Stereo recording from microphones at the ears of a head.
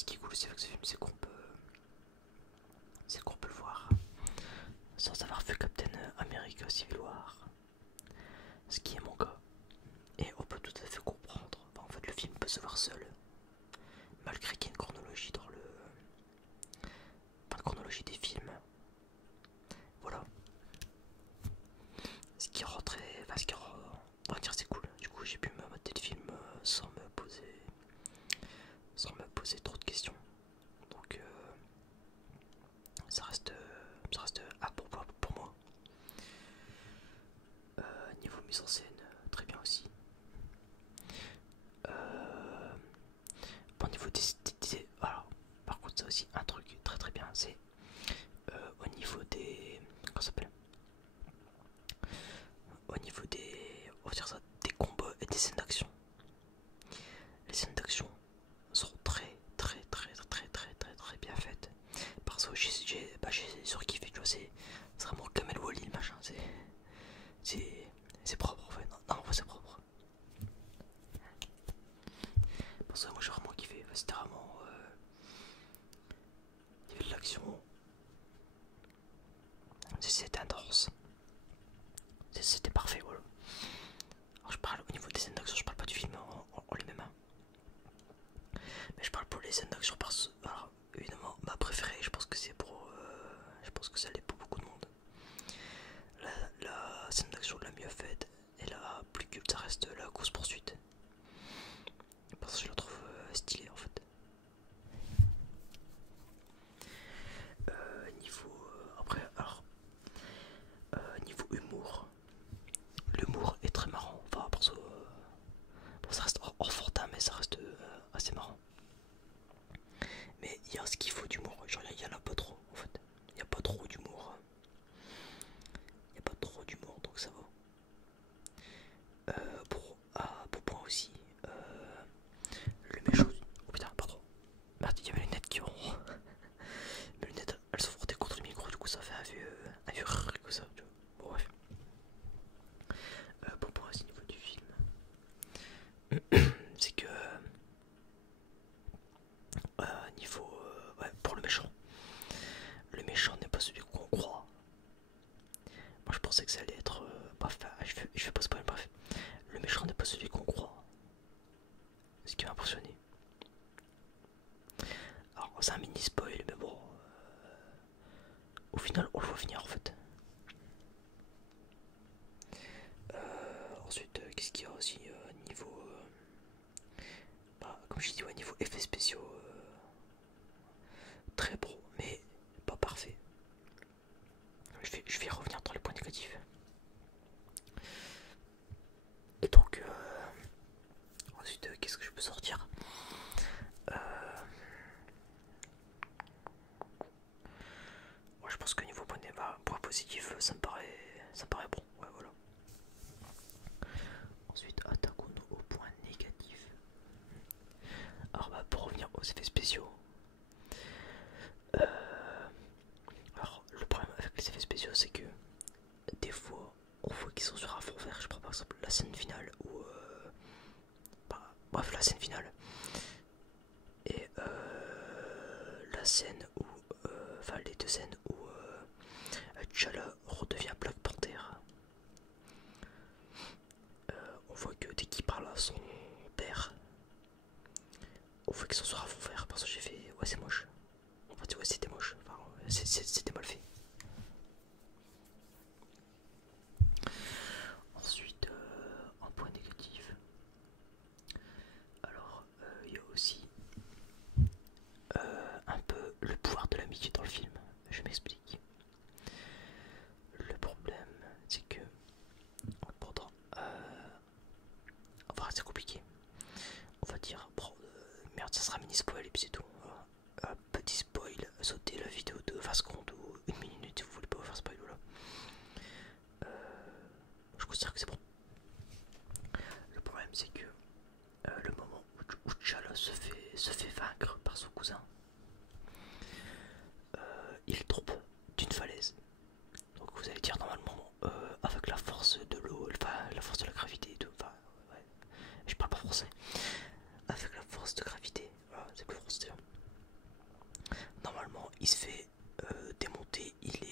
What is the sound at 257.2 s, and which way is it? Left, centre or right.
Whispering, left.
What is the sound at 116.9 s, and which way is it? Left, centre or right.
Whispering, left.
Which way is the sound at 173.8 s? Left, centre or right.
Centre.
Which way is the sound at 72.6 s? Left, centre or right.
Right.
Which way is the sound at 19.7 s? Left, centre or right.
Centre.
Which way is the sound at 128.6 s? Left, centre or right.
Centre.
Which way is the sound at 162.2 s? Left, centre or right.
Left.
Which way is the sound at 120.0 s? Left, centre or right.
Centre.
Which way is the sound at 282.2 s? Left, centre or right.
Right.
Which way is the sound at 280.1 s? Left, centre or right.
Right.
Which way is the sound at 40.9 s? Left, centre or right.
Left.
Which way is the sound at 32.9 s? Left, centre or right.
Centre.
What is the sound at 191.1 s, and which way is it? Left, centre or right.
Whispering, centre.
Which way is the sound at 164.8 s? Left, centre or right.
Left.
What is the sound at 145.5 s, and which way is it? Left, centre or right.
Whispering, left.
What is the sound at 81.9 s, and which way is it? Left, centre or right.
Whispering, left.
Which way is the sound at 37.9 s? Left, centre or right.
Right.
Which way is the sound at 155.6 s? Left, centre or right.
Left.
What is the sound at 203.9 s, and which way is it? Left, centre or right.
Whispering, right.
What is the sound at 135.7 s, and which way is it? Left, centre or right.
Whispering, right.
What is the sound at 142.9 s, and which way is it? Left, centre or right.
Whispering, right.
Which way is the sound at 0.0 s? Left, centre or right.
Right.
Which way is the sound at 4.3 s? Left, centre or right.
Left.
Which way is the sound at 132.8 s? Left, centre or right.
Right.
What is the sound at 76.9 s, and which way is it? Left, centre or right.
Whispering, right.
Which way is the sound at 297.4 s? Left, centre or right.
Centre.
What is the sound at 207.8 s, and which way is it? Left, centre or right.
Whispering, left.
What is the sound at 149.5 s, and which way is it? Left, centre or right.
Whispering, left.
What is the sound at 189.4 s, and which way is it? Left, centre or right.
Whispering, centre.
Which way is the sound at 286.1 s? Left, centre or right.
Left.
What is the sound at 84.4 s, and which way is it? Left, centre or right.
Whispering, centre.